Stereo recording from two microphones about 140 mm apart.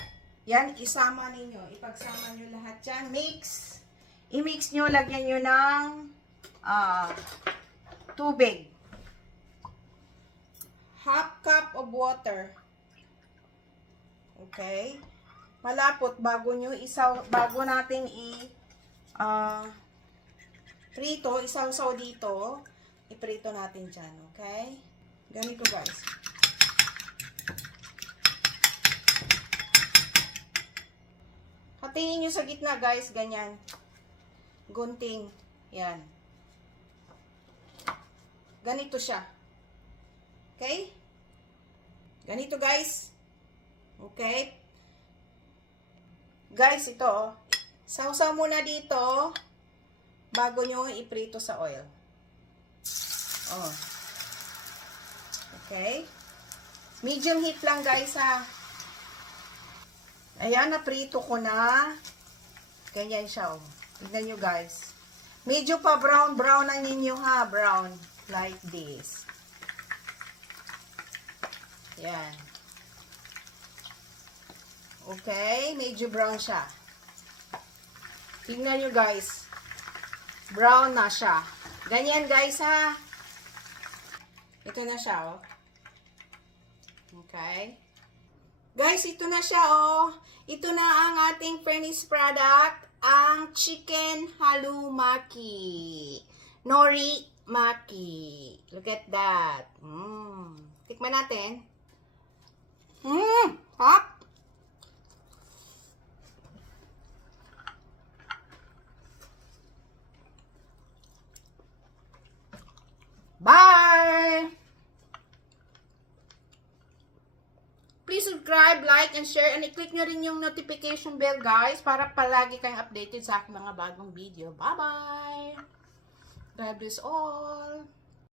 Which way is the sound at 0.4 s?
30° right (ahead or behind).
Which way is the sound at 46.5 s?
35° right (ahead or behind).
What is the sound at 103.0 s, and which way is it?
A child's voice, 35° right (ahead or behind).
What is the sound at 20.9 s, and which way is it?
A woman's voice, 40° right (ahead or behind).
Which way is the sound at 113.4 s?
30° right (ahead or behind).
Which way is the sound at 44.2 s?
45° right (ahead or behind).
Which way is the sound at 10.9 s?
45° right (ahead or behind).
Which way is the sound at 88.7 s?
40° right (ahead or behind).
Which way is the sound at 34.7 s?
40° right (ahead or behind).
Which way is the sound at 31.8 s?
40° right (ahead or behind).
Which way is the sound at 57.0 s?
30° right (ahead or behind).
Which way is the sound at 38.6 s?
40° right (ahead or behind).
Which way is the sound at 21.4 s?
40° right (ahead or behind).